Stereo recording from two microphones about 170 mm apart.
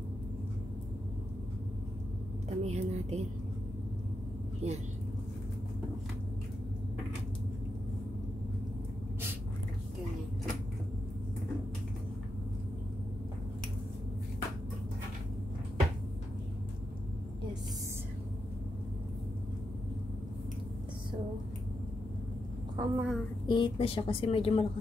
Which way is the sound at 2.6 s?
40° right (ahead or behind).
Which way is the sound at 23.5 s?
30° left (ahead or behind).